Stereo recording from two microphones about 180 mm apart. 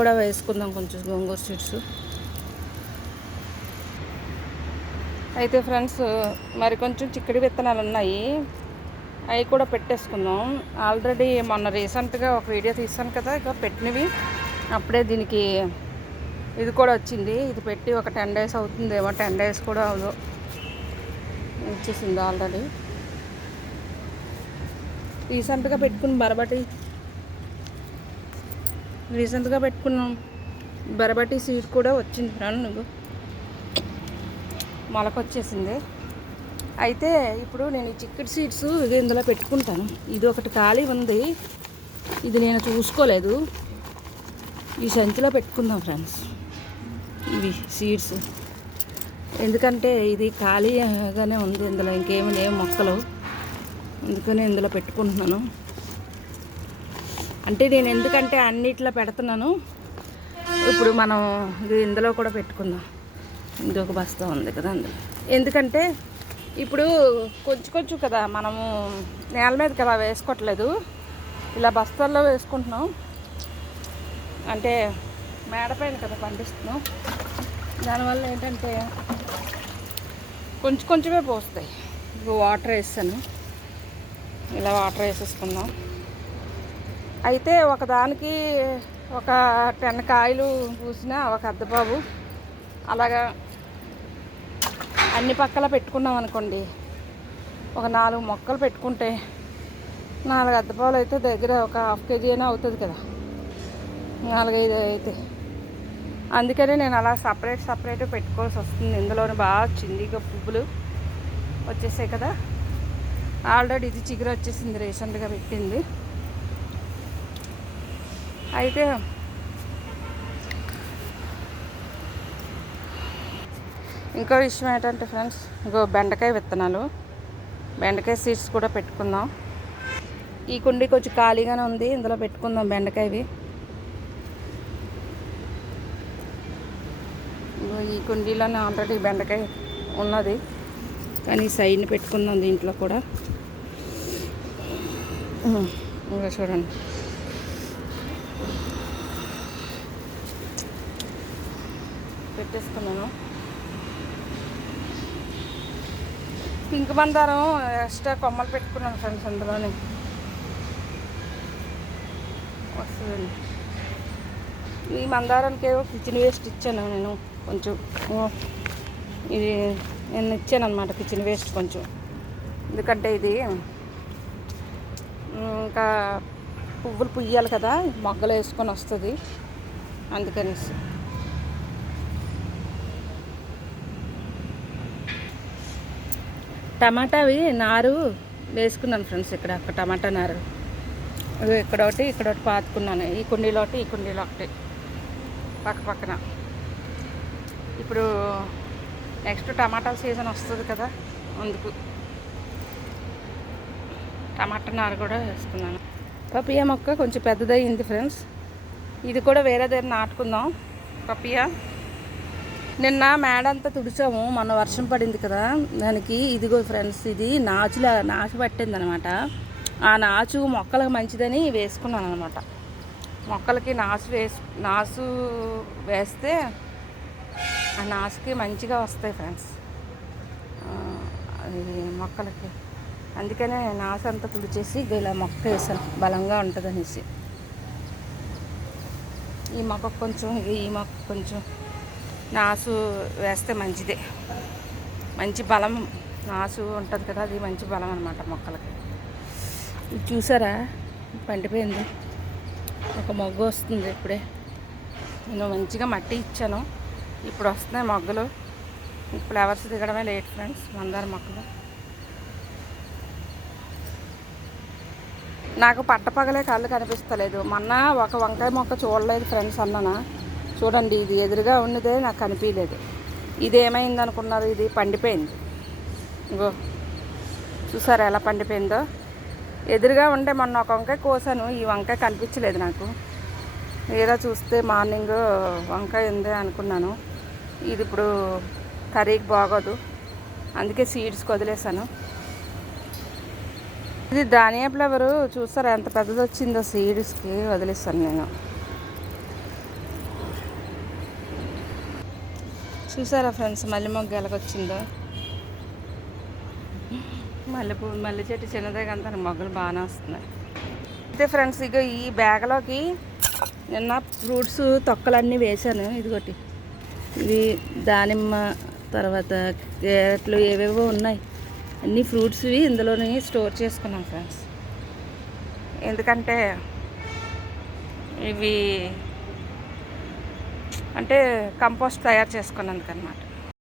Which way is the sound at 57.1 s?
30° left (ahead or behind).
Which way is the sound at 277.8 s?
5° left (ahead or behind).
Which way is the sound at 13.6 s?
20° right (ahead or behind).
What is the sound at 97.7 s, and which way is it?
A woman's voice, 15° left (ahead or behind).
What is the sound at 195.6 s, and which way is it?
Speech, 5° left (ahead or behind).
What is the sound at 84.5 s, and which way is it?
Speech, centre (ahead or behind).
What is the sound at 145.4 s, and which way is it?
Speech, 15° left (ahead or behind).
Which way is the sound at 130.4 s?
5° left (ahead or behind).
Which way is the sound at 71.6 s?
15° left (ahead or behind).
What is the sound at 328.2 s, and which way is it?
Speech, centre (ahead or behind).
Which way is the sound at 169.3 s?
10° left (ahead or behind).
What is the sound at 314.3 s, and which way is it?
Speech, 20° left (ahead or behind).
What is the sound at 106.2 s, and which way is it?
A woman's voice, 10° left (ahead or behind).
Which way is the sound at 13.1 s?
5° right (ahead or behind).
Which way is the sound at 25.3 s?
25° left (ahead or behind).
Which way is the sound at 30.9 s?
20° left (ahead or behind).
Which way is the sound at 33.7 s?
15° left (ahead or behind).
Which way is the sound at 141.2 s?
45° left (ahead or behind).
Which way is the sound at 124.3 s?
Centre (ahead or behind).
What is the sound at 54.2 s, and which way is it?
Speech, 40° left (ahead or behind).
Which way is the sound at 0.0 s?
5° left (ahead or behind).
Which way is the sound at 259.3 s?
5° left (ahead or behind).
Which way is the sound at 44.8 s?
30° left (ahead or behind).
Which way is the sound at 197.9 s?
Centre (ahead or behind).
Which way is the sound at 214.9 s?
15° left (ahead or behind).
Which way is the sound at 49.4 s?
20° left (ahead or behind).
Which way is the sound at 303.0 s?
Centre (ahead or behind).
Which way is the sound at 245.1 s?
Centre (ahead or behind).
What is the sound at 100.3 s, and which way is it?
Speech, 15° left (ahead or behind).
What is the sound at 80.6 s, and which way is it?
Speech, 5° left (ahead or behind).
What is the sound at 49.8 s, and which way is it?
Speech, 35° left (ahead or behind).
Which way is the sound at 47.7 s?
40° left (ahead or behind).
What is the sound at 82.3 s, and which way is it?
Speech, 15° right (ahead or behind).